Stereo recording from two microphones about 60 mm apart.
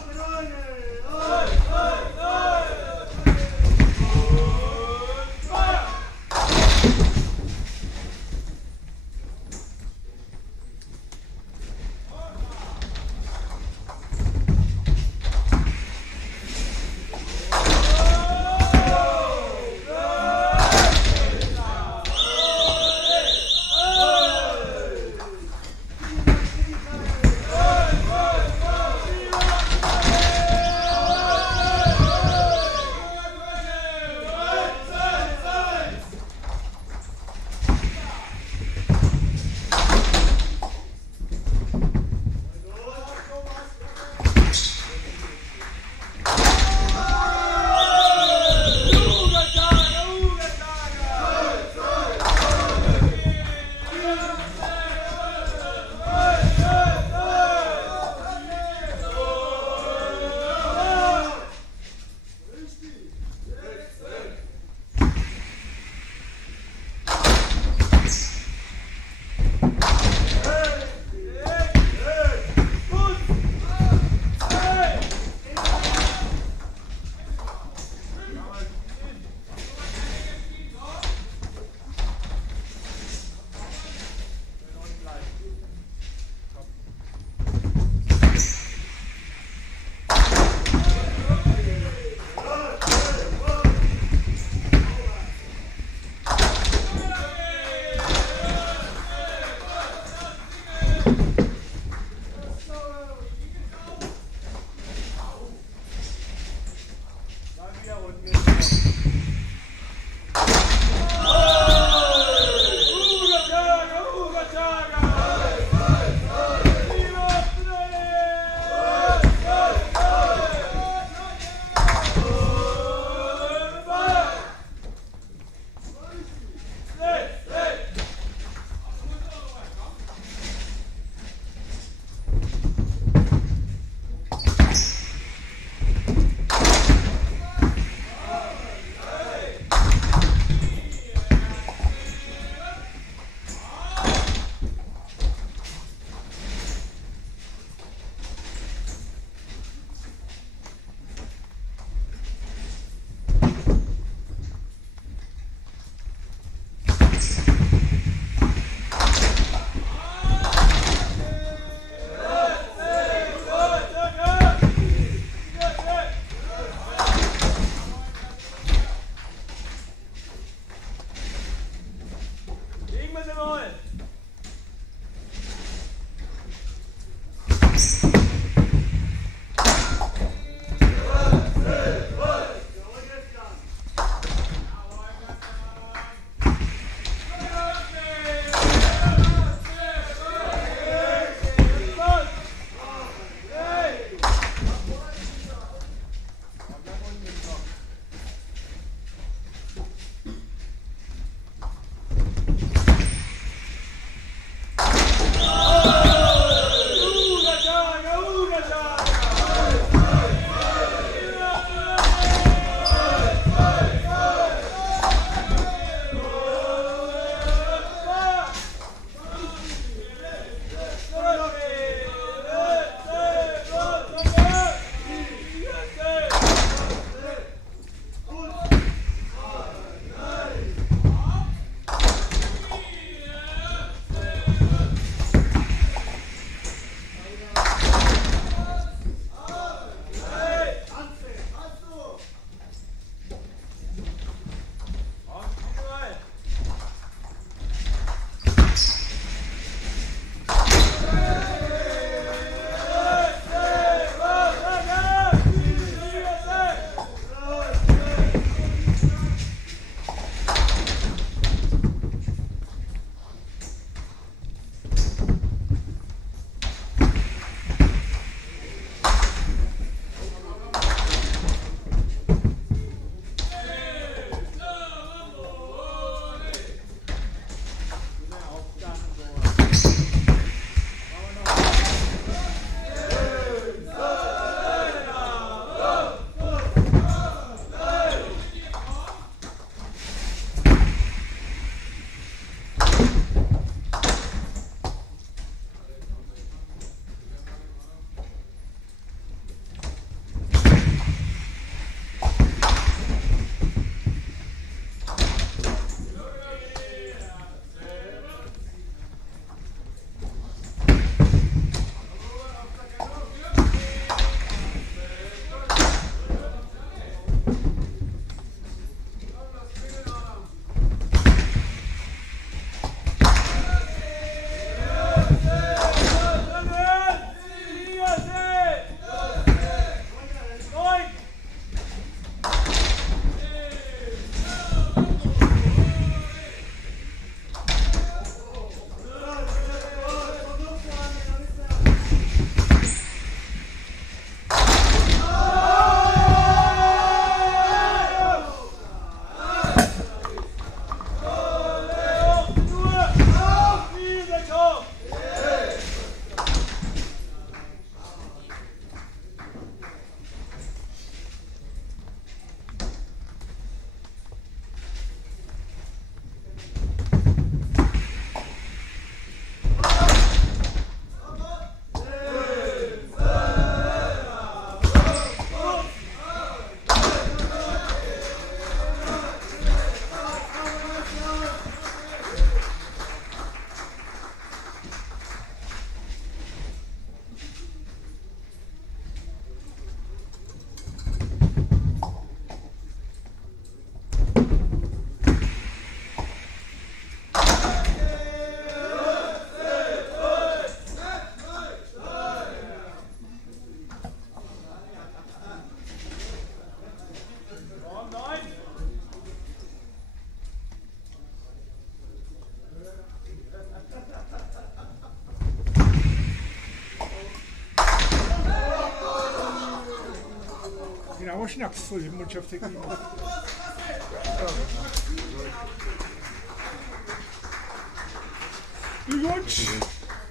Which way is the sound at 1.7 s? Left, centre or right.
Left.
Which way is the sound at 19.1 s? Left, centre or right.
Left.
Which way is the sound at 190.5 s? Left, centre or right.
Left.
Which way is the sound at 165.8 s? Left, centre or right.
Left.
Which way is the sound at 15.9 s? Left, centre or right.
Centre.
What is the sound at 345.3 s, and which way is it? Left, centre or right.
Music, left.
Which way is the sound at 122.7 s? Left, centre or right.
Left.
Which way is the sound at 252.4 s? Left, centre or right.
Left.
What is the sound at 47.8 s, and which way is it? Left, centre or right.
Siren, left.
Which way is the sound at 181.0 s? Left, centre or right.
Left.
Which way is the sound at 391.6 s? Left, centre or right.
Left.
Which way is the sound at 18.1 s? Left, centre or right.
Left.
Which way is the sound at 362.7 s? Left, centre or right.
Centre.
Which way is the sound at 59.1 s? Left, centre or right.
Left.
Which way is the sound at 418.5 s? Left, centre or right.
Left.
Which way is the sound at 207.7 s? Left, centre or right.
Left.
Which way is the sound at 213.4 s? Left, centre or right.
Left.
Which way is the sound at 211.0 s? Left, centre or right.
Left.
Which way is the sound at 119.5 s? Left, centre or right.
Left.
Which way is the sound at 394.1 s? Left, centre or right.
Right.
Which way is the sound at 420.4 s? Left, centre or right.
Right.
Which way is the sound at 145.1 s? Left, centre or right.
Centre.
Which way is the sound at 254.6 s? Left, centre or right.
Left.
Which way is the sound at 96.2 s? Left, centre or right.
Centre.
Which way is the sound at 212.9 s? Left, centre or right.
Left.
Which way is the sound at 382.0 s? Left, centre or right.
Left.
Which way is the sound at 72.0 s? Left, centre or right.
Left.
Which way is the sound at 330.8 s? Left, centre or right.
Left.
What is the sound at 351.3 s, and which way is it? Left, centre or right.
Choir, left.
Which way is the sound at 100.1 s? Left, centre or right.
Right.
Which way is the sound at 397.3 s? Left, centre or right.
Centre.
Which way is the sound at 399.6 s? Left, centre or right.
Left.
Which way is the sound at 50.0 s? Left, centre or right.
Left.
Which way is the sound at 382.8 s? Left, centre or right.
Left.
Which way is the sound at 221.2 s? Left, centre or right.
Left.